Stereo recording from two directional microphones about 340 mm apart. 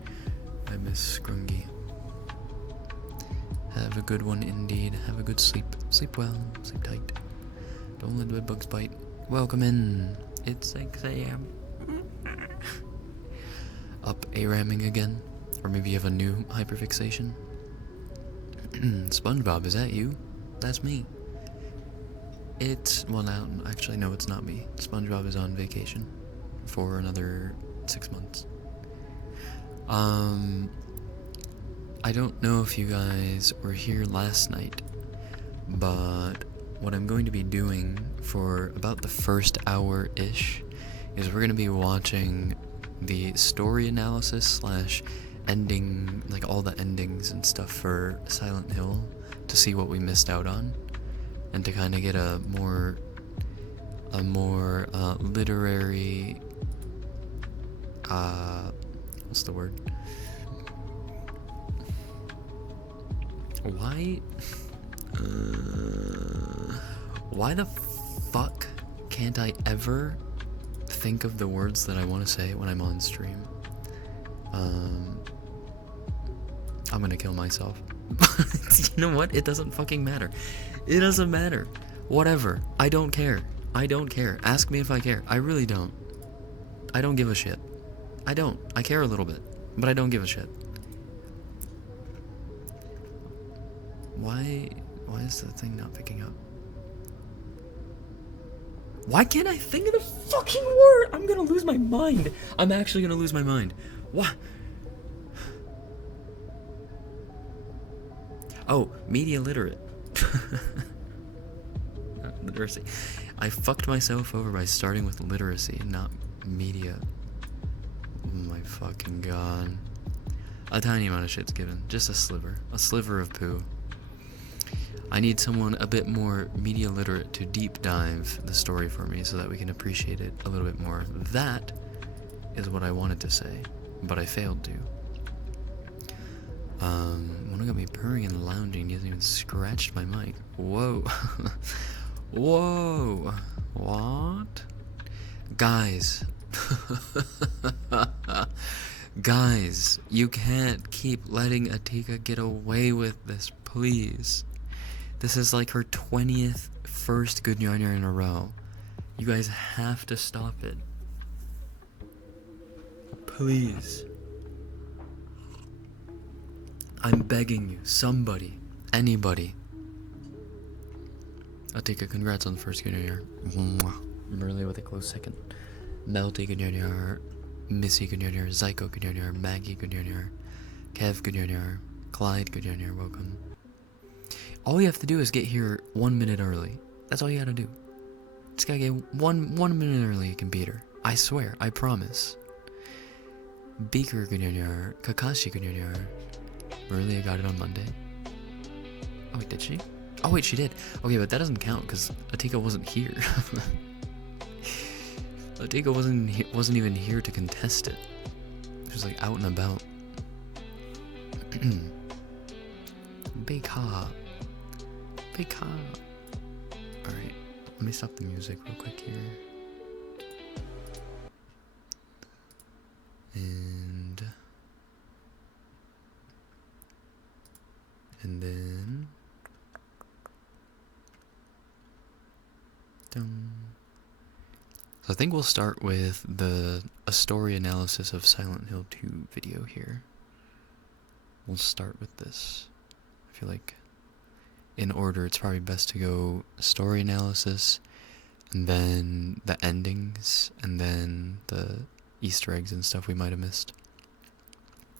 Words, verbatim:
I miss Scrungy. Have a good one indeed. Have a good sleep. Sleep well. Sleep tight. Don't let the bed bugs bite. Welcome in. It's six A M Up A-ramming again? Or maybe you have a new hyperfixation? SpongeBob, is that you? That's me. It's, well now, actually no, it's not me. SpongeBob is on vacation for another six months. Um, I don't know if you guys were here last night, but what I'm going to be doing for about the first hour-ish is we're going to be watching the story analysis slash ending, like all the endings and stuff for Silent Hill to see what we missed out on, and to kind of get a more, a more uh, literary, uh, what's the word? Why, uh, why the fuck can't I ever think of the words that I want to say when I'm on stream? Um, I'm gonna kill myself. You know what? It doesn't fucking matter. It doesn't matter. Whatever. I don't care. I don't care. Ask me if I care. I really don't. I don't give a shit. I don't. I care a little bit, but I don't give a shit. Why, why is the thing not picking up? Why can't I think of the fucking word? I'm gonna lose my mind. I'm actually gonna lose my mind. What? Oh, media literate. Literacy. I fucked myself over by starting with literacy and not media. Oh my fucking god. A tiny amount of shit's given. Just a sliver. A sliver of poo. I need someone a bit more media literate to deep dive the story for me so that we can appreciate it a little bit more. That is what I wanted to say, but I failed to. Um, one got me purring and lounging, he hasn't even scratched my mic. Whoa. Whoa. What? Guys. Guys, you can't keep letting Atika get away with this, please. This is like her twentieth first good yarn yarn in a row. You guys have to stop it. Please. I'm begging you. Somebody. Anybody. Atika, congrats on the first good yarn yarn. Merely with a close second. Melty good yarn yarn. Missy good yarn yarn. Zyko good yarn yarn. Maggie good yarn yarn. Kev good yarn yarn. Clyde good yarn yarn. Welcome. All you have to do is get here one minute early. That's all you gotta do. Just gotta get one one minute early, you can beat her. I swear, I promise. Beaker Gunyar, Kakashi Gunyar. Really, I got it on Monday. Oh wait, did she? Oh wait, she did. Okay, but that doesn't count because Atika wasn't here. Atika wasn't he wasn't even here to contest it. She was like out and about. Big ha. Big ha. Alright, let me stop the music real quick here. And and then dum. So I think we'll start with the a story analysis of Silent Hill two video here. We'll start with this. I feel like in order it's probably best to go story analysis and then the endings and then the Easter eggs and stuff we might have missed.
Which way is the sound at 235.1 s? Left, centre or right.
Right.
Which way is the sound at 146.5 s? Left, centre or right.
Right.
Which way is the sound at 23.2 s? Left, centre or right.
Right.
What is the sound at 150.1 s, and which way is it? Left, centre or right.
Speech, right.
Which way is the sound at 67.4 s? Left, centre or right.
Right.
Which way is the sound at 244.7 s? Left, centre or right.
Right.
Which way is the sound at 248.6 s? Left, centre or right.
Right.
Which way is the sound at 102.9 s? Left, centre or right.
Right.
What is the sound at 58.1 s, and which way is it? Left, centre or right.
Speech, right.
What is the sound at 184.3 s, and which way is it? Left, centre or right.
Speech, right.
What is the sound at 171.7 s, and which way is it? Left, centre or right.
Speech, right.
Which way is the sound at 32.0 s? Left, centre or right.
Right.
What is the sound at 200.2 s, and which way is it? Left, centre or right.
Speech, right.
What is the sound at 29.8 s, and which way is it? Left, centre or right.
Speech, right.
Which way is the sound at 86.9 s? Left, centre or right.
Right.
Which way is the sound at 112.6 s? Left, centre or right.
Right.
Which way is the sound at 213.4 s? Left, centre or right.
Right.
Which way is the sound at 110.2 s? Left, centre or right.
Right.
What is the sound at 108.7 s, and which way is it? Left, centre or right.
Speech, right.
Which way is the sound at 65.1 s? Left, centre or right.
Right.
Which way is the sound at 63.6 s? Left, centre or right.
Right.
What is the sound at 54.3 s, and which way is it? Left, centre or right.
Speech, right.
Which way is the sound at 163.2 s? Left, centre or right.
Right.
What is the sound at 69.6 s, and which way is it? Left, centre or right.
Speech, right.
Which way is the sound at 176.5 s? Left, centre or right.
Right.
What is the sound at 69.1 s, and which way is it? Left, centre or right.
Speech, right.